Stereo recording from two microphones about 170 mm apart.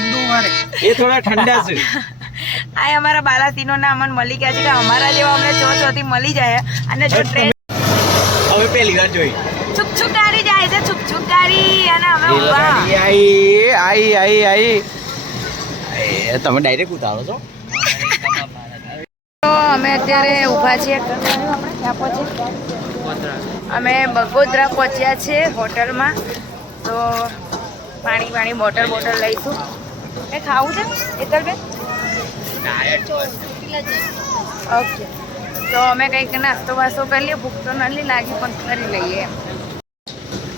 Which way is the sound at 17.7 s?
5° left (ahead or behind).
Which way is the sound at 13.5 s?
20° right (ahead or behind).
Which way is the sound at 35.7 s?
Centre (ahead or behind).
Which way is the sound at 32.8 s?
15° right (ahead or behind).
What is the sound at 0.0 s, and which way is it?
Music, 65° right (ahead or behind).